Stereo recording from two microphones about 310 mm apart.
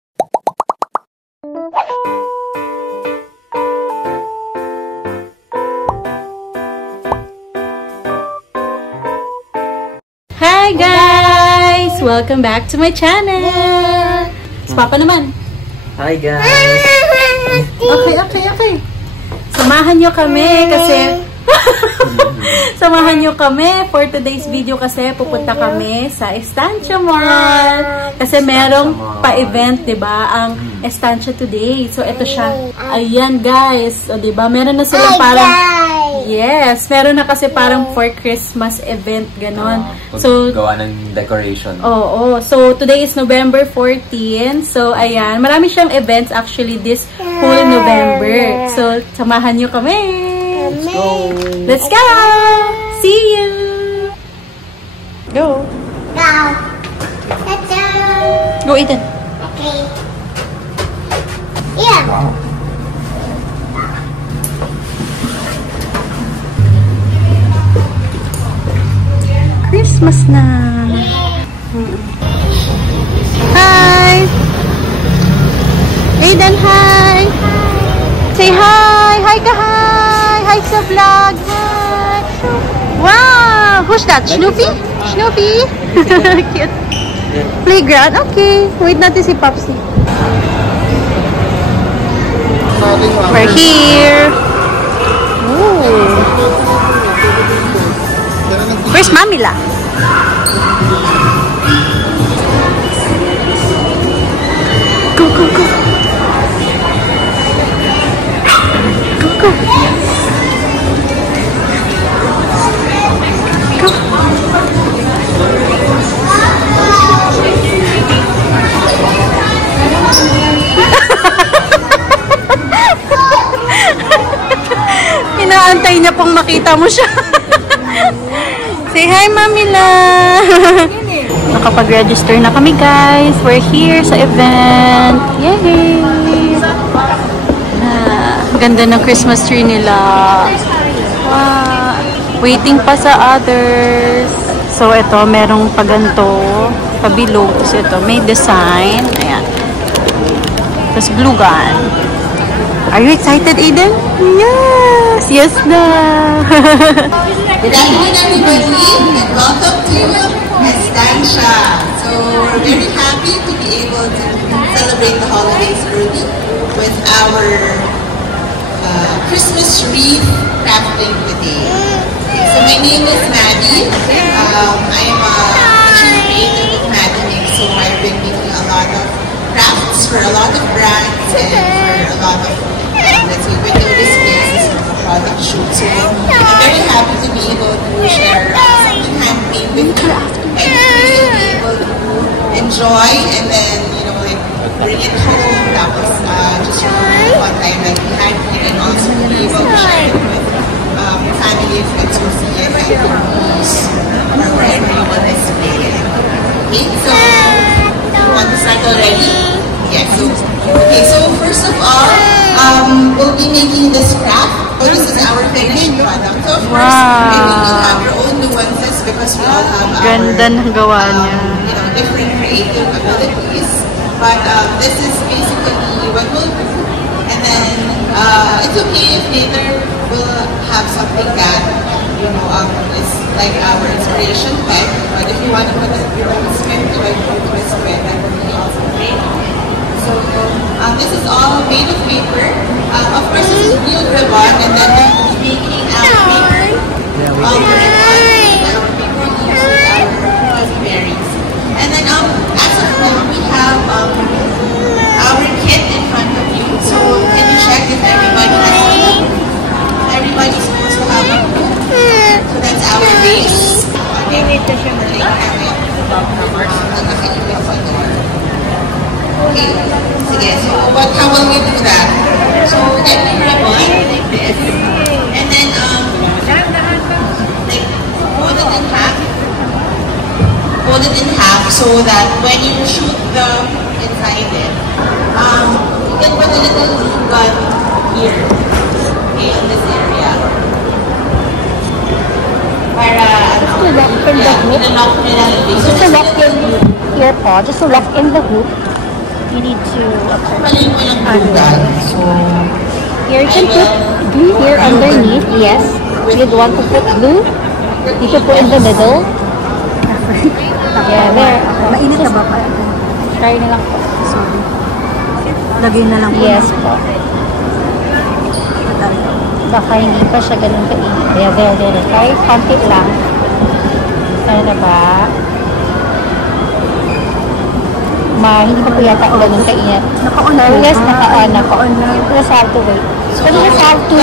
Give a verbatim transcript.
Hi guys! Welcome back to my channel! Si Papa naman. Hi guys! Okay, okay, okay. Samahan nyo kami kasi samahan nyo kami for today's video kasi pupunta kami sa Estancia Mall kasi merong pa-event, diba? Ang Estancia today. So, ito siya. Ayan, guys. O, diba? Meron na sila parang yes, meron na kasi parang for Christmas event, ganon. Uh, so, gawa ng decoration. Oo, oh, oh. So, today is November fourteenth. So, ayan. Marami siyang events actually this whole November. So, samahan nyo kami. Let's go! Let's go! See you! Go! Go! Let's go! Go, Ethan. Okay. Yeah! Wow. Christmas na! Hi! Aiden, hi! Say hi! Hi ka, hi! Hi sa vlog! Hi! Wow! Who's that? Snoopy? Snoopy? Cute! Playground? Okay. Wait natin si Popsy. We're here! Ooh! Where's Mamila? Go, go, go. Go, go. Go. Inaantay niya pong makita mo siya. Say hi, Mamila! Nakapag-register na kami, guys. We're here sa event. Yay! Ah, ganda ng Christmas tree nila. Wow. Waiting pa sa others. So, ito, merong paganto, pabilog. Tapos ito, may design. Ayan. Tapos blue gun. Are you excited, Aiden? Yes! Yes na! Good afternoon, everybody, and welcome to Estancia. So, we're very happy to be able to celebrate the holidays early with our uh, Christmas wreath crafting today. Okay, so my name is Maddie. Um, I am a creator with Maddie, so I've been making a lot of crafts for a lot of brands and for a lot of um, let's say window displays and product shoots. So I'm very happy to be able to share uh, something handmade with you, and you'll be able to enjoy and then you know like bring it home. That was uh, just remember one time that we had here, and also be able to share it with um, family, friends, or see it at homes or wherever you want to display it. Okay, so you want to start already? Yes. So okay. So first of all, um, we'll be making this craft. Oh, this is our finished product. So of course, wow. maybe you have your own nuances because we all have our Ganda ng gawa niya. Um, you know, different creative abilities. But um, this is basically what we'll do. And then uh, it's okay if later we'll have something that you know um, is like our inspiration pet. But if you want to put your own spin to it, your own spin, that would be also great. So um, this is all made of paper. Um, of course, this is real ribbon, and then we're making our paper. All the ribbon, our paper leaves with our fuzzy berries. And then um, as of now, we have um, our kit in front of you. So can you check if everybody has one? Everybody's supposed to have a book. So that's our base. Okay, ito siya mali. Okay, sige, so what, how will we do that? So get the ribbon like this, and then um, like fold it in half, fold it in half so that when you shoot the inside it, um, you can put a little gun here, okay, in this area. Para ano, yeah, pinalock nila lang. Just to lock in your paw, just to lock in the hoop. You need to undo. So here you can put glue here underneath. Yes, you'd want to put glue. You can put in the middle. Yeah, there. Mainit na ba pa? Try na lang po. Sorry. Lagay na lang po. Yes po. Baka hindi pa siya ganun kainit. There, there, there. Try konti lang. Ano na ba? Ma, hindi pa po yata ganun kainit. Naka-on na. Yes, naka-on. Naka-on na. You just have to wait. So you just have to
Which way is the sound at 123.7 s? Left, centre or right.
Centre.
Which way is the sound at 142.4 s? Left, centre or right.
Centre.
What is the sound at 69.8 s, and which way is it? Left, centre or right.
Speech, centre.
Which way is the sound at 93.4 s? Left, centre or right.
Centre.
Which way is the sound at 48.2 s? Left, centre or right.
Centre.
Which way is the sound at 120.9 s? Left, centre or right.
Centre.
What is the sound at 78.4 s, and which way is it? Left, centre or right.
Child singing, centre.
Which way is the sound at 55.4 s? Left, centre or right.
Centre.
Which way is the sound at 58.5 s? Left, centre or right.
Centre.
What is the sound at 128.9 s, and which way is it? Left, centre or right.
Speech, centre.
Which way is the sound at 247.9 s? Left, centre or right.
Left.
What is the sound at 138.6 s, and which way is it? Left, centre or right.
Speech, centre.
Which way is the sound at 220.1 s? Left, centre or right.
Centre.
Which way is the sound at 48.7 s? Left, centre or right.
Centre.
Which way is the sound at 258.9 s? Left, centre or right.
Left.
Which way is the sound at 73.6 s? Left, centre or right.
Centre.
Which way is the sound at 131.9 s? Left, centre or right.
Centre.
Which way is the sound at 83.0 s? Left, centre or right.
Centre.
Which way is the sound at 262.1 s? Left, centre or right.
Left.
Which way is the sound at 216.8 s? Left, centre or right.
Centre.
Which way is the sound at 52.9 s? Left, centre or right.
Centre.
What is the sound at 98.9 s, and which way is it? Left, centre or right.
Music, centre.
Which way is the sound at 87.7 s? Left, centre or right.
Centre.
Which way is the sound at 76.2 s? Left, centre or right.
Centre.